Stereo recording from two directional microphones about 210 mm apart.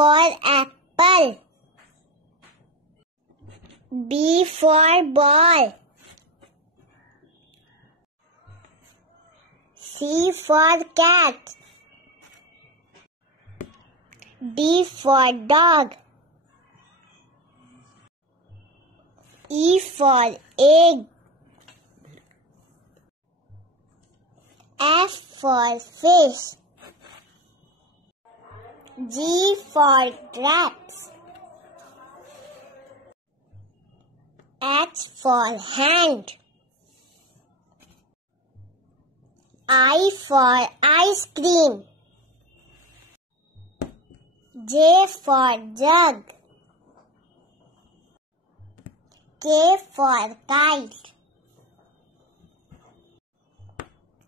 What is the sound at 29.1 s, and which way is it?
A woman's voice, 20° right (ahead or behind).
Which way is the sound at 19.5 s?
30° right (ahead or behind).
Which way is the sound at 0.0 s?
25° right (ahead or behind).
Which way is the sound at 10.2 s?
15° right (ahead or behind).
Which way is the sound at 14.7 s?
20° right (ahead or behind).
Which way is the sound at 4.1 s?
30° right (ahead or behind).